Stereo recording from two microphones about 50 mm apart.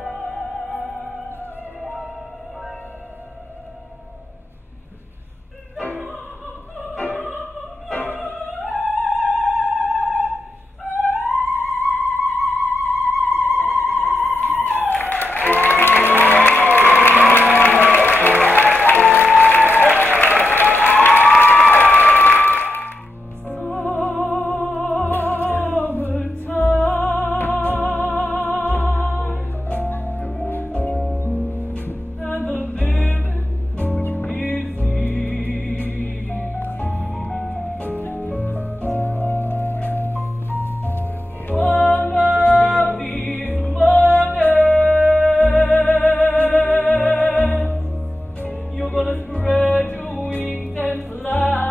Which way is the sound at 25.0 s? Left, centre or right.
Left.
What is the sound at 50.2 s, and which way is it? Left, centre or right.
Music, left.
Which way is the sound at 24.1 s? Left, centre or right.
Centre.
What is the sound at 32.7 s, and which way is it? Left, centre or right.
Music, left.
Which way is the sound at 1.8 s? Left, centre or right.
Centre.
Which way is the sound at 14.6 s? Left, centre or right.
Left.